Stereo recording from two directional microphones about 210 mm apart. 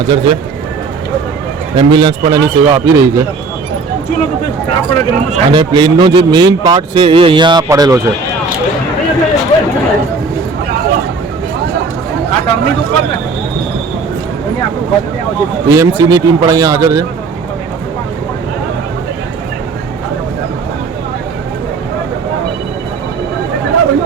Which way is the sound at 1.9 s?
20° right (ahead or behind).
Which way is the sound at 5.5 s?
25° right (ahead or behind).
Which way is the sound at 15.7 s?
10° right (ahead or behind).